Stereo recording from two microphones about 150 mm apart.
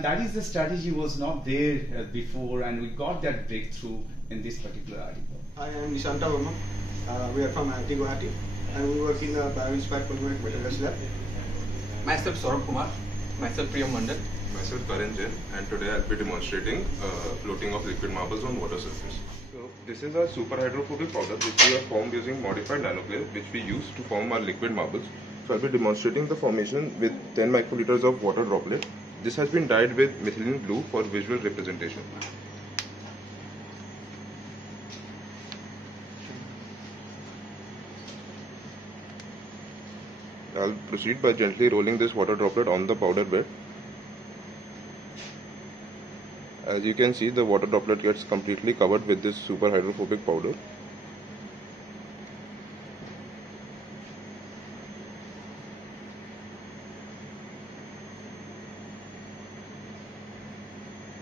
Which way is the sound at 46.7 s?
25° right (ahead or behind).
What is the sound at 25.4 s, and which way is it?
A man's voice, 20° right (ahead or behind).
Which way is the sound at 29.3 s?
15° right (ahead or behind).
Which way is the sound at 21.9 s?
5° left (ahead or behind).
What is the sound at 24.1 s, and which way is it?
A man's voice, 10° right (ahead or behind).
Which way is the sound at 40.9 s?
20° right (ahead or behind).